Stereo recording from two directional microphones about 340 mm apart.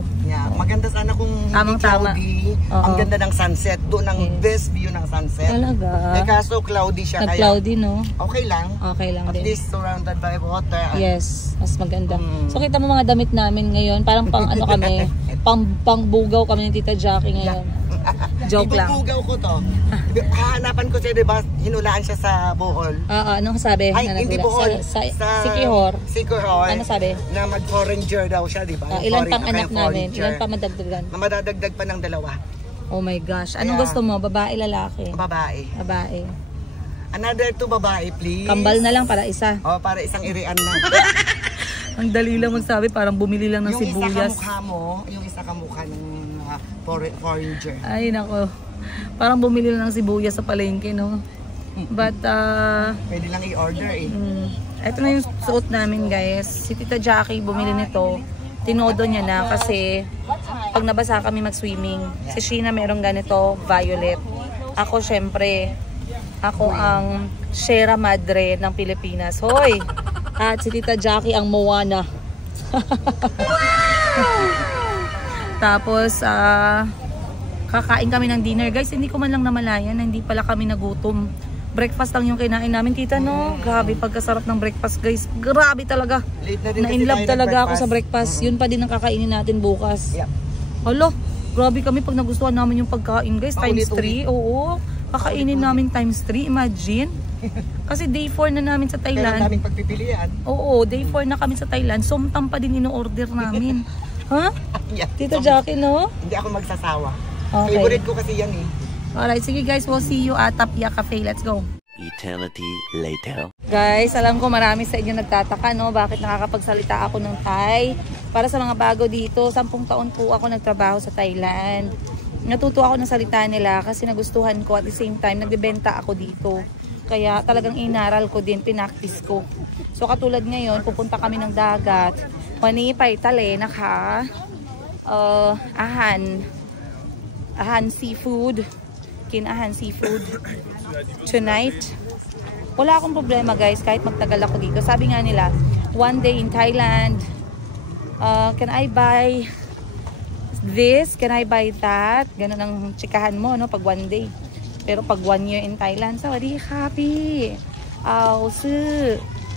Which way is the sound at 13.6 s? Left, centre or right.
Centre.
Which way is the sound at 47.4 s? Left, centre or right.
Centre.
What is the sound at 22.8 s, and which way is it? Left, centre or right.
A woman's voice, centre.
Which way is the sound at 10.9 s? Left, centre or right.
Centre.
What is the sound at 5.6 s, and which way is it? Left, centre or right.
Speech, centre.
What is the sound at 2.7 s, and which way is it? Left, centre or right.
Speech, centre.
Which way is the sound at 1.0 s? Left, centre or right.
Centre.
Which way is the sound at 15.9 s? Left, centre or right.
Centre.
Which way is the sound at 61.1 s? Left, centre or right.
Centre.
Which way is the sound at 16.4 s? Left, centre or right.
Centre.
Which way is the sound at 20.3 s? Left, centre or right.
Centre.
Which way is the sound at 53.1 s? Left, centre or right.
Left.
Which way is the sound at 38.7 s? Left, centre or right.
Centre.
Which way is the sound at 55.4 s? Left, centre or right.
Centre.